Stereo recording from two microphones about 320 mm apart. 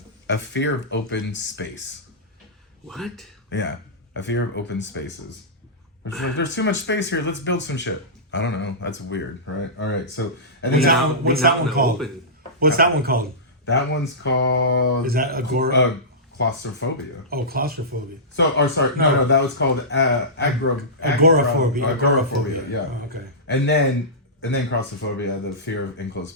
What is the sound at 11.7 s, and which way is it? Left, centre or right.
Speech, right.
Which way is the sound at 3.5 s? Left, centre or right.
Left.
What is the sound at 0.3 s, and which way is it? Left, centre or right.
Speech, left.